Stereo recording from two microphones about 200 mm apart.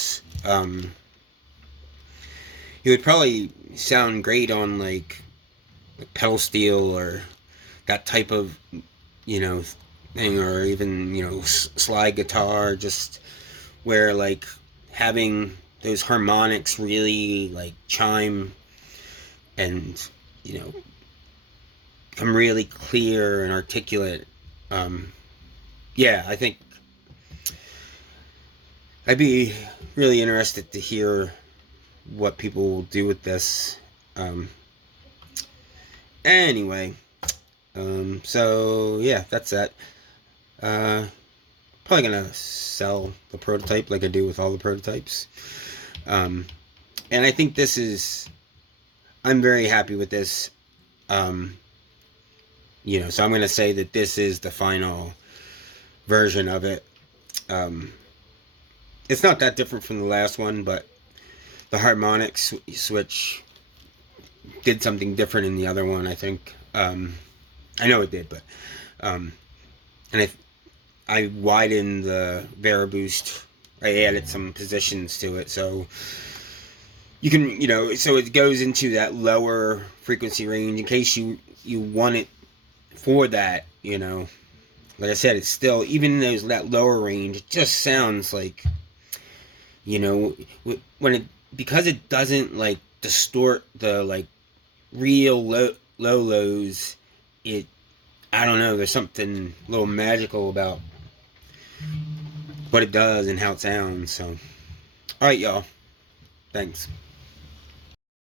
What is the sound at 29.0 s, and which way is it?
A man's voice, 50° right (ahead or behind).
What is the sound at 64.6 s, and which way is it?
Speech, 50° right (ahead or behind).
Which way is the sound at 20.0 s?
55° right (ahead or behind).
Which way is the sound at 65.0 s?
50° right (ahead or behind).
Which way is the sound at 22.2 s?
50° right (ahead or behind).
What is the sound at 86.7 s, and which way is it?
Speech, 45° right (ahead or behind).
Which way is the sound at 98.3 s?
50° right (ahead or behind).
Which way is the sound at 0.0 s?
55° right (ahead or behind).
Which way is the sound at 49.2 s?
50° right (ahead or behind).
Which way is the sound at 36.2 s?
50° right (ahead or behind).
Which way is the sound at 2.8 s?
55° right (ahead or behind).